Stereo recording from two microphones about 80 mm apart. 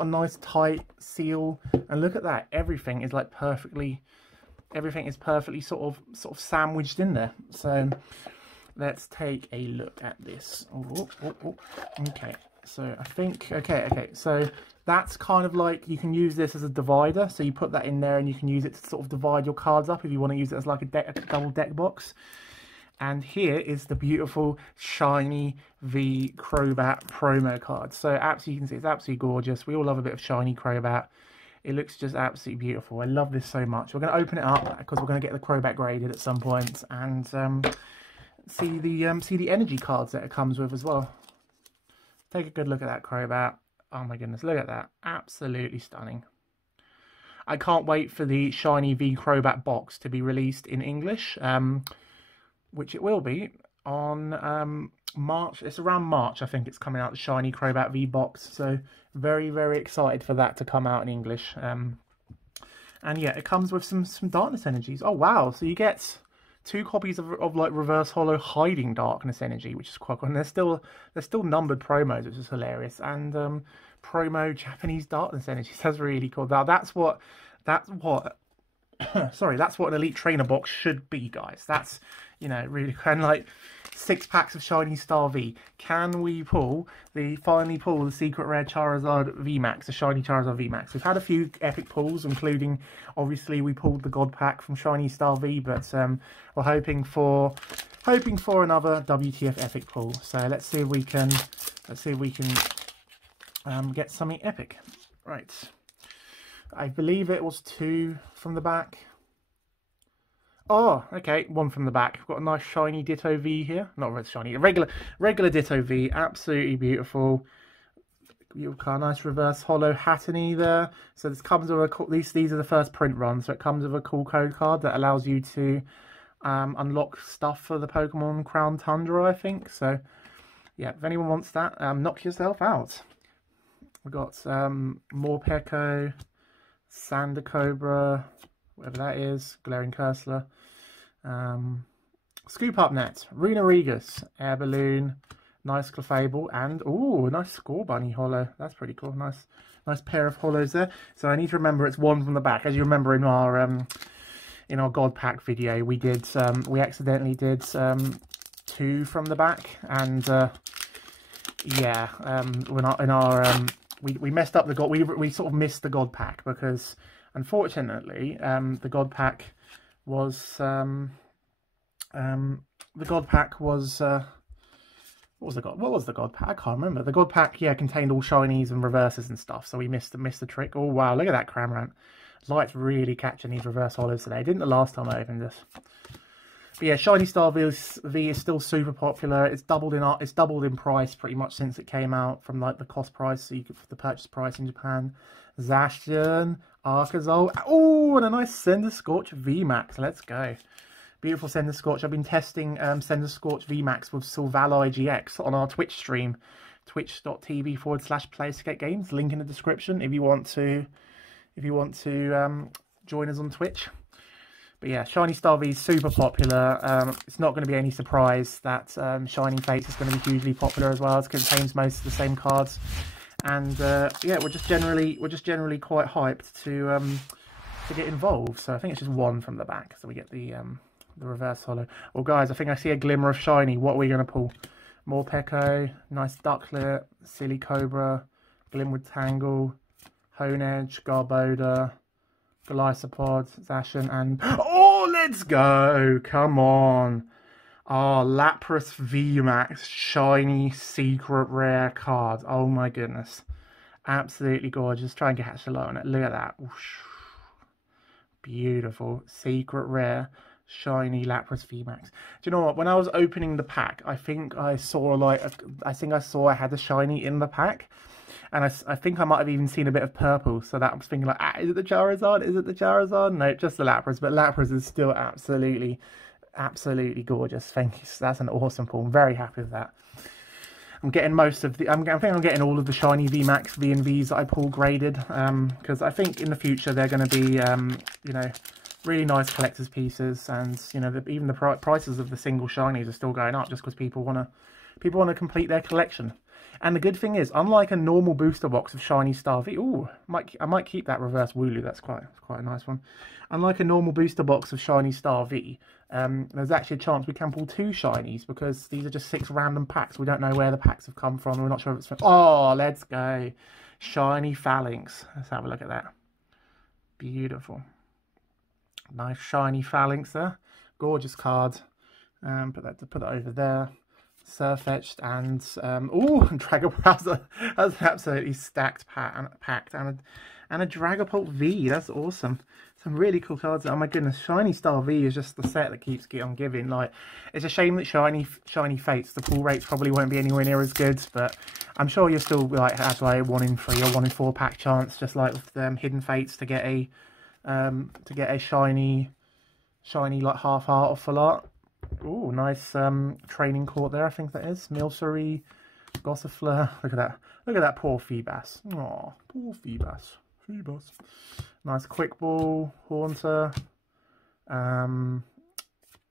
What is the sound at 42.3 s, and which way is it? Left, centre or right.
Speech, right.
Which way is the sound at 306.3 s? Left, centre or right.
Right.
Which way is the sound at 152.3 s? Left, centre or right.
Right.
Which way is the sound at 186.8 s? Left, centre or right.
Right.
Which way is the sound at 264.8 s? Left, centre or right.
Right.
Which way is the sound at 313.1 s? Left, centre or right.
Centre.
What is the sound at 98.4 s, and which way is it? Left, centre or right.
Speech, right.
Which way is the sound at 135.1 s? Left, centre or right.
Centre.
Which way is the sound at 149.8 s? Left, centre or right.
Right.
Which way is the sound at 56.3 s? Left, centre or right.
Centre.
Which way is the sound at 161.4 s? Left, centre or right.
Right.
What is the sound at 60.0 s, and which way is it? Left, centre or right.
Speech, right.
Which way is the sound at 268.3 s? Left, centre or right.
Right.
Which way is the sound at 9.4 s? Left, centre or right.
Right.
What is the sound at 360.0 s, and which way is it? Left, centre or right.
Speech, right.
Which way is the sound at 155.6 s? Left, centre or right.
Right.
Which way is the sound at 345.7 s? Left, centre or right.
Centre.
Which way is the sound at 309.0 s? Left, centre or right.
Right.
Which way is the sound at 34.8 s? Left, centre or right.
Right.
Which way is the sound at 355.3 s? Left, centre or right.
Right.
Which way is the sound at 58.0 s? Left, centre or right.
Right.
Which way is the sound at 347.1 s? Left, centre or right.
Right.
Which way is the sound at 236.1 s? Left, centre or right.
Right.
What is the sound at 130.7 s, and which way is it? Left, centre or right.
Speech, centre.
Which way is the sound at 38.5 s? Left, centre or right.
Centre.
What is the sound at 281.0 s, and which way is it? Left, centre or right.
Speech, centre.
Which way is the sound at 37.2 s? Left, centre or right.
Right.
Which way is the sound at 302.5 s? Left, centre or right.
Right.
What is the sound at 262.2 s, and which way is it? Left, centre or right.
Speech, centre.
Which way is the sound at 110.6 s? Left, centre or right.
Right.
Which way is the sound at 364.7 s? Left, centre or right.
Right.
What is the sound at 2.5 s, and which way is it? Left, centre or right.
Speech, centre.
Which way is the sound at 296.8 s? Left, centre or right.
Right.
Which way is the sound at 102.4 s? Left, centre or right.
Right.